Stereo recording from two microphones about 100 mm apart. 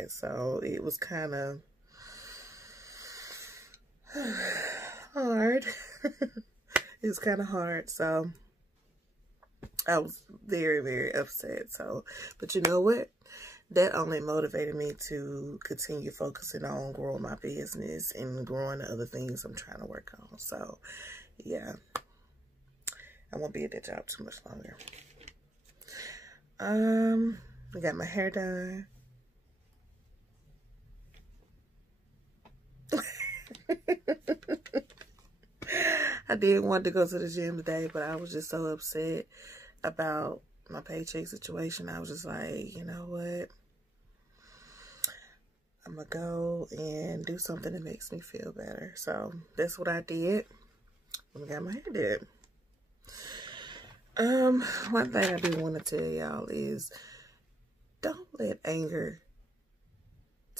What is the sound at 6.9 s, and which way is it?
Speech, 30° right (ahead or behind).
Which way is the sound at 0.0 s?
30° right (ahead or behind).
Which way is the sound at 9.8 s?
30° right (ahead or behind).